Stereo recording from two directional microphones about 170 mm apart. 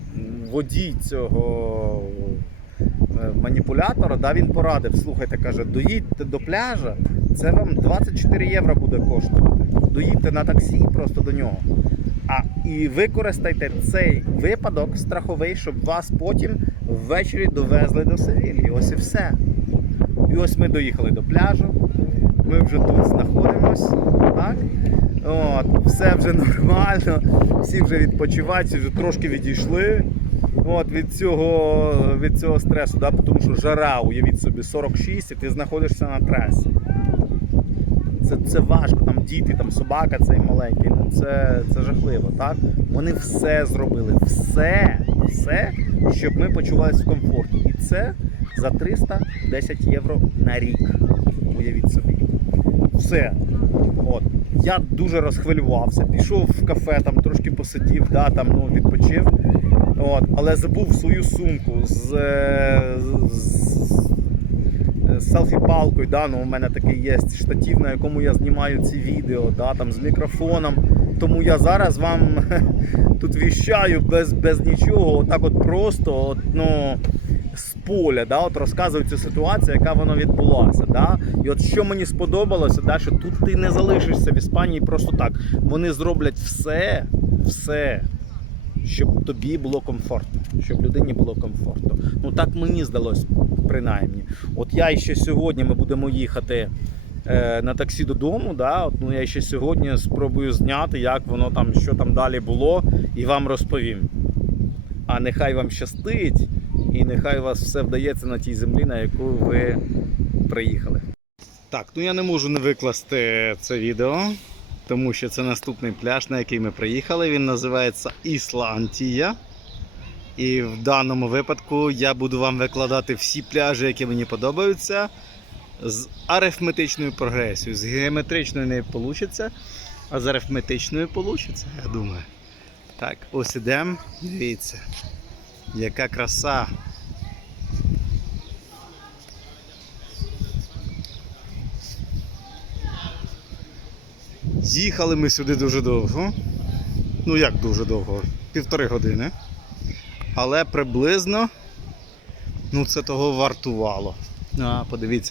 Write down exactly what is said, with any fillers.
водій цього маніпулятора, да, він порадив, слухайте, каже, доїдьте до пляжа, це вам двадцять чотири євро буде коштувати. Доїдьте на таксі просто до нього. А, і використайте цей випадок страховий, щоб вас потім ввечері довезли до Севілії. Ось і все. І ось ми доїхали до пляжу, ми вже тут знаходимось, так? От, все вже нормально, всі вже відпочивають, всі вже трошки відійшли от, від, цього, від цього стресу, да? Тому що жара, уявіть собі, сорок шість, і ти знаходишся на трасі. Це, це важко, там діти, там собака цей маленький, це, це жахливо, так? Вони все зробили, все, все, щоб ми почувалися в комфорті. І це за триста десять євро на рік, уявіть собі. Все. От. Я дуже розхвилювався, пішов в кафе, там трошки посидів, да, там, ну, відпочив, от, але забув свою сумку з, з, з селфі-палкою, да, ну, у мене такий є штатив, на якому я знімаю ці відео, да, там, з мікрофоном, тому я зараз вам тут віщаю без, без нічого, отак от просто, от, ну, з поля, да, от розказую цю ситуацію, яка вона відбулася. Да? І от що мені сподобалося, да, що тут ти не залишишся в Іспанії просто так. Вони зроблять все, все, щоб тобі було комфортно, щоб людині було комфортно. Ну так мені здалося, принаймні. От я ще сьогодні, ми будемо їхати е, на таксі додому, да? От, ну, я ще сьогодні спробую зняти, як воно там, що там далі було, і вам розповім. А нехай вам щастить. І нехай у вас все вдається на тій землі, на яку ви приїхали. Так, ну я не можу не викласти це відео, тому що це наступний пляж, на який ми приїхали. Він називається Ісла Антія. І в даному випадку я буду вам викладати всі пляжі, які мені подобаються, з арифметичною прогресією. З геометричною не вийде, а з арифметичною вийде, я думаю. Так, ось ідемо, дивіться. Яка краса! Їхали ми сюди дуже довго. Ну як дуже довго? Півтори години. Але приблизно, ну це того вартувало. А, подивіться.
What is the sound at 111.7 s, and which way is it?
Speech, 15° right (ahead or behind).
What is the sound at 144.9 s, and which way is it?
Speech, 5° left (ahead or behind).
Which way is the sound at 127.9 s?
5° left (ahead or behind).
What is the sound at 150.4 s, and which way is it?
Speech, 10° left (ahead or behind).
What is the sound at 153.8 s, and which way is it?
Speech, 20° left (ahead or behind).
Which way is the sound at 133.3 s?
Centre (ahead or behind).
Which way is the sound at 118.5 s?
10° right (ahead or behind).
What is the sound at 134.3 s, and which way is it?
Speech, 10° right (ahead or behind).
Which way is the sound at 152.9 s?
5° left (ahead or behind).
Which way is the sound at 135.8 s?
Centre (ahead or behind).